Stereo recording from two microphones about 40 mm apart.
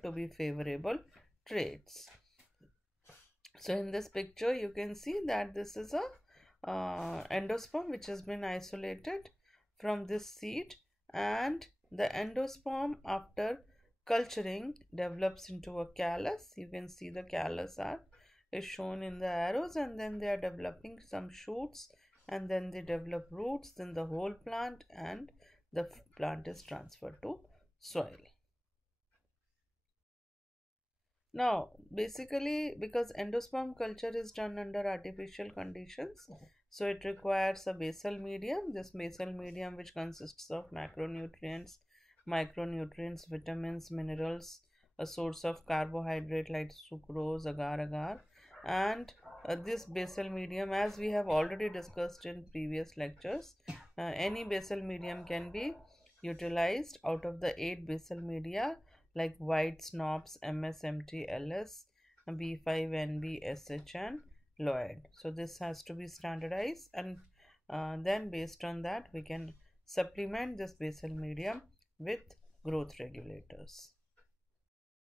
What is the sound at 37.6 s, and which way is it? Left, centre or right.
Speech, centre.